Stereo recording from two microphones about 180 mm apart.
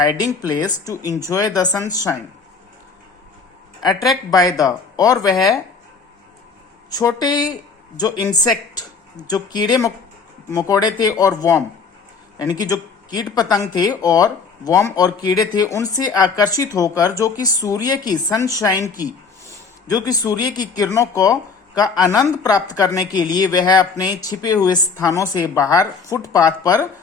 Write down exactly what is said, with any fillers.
hiding place to enjoy the sunshine. Attract by the, और वह छोटे जो इंसेक्ट, जो कीड़े मकोड़े थे और वॉर्म, यानी कि जो कीट पतंग थे और वॉर्म और कीड़े थे, उनसे आकर्षित होकर जो कि सूर्य की सनशाइन की, जो कि सूर्य की किरणों को का आनंद प्राप्त करने के लिए वह अपने छिपे हुए स्थानों से बाहर फुटपाथ पर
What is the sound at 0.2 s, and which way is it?
Speech, 20° left (ahead or behind).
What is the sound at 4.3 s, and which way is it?
Speech, 20° left (ahead or behind).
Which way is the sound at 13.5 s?
20° left (ahead or behind).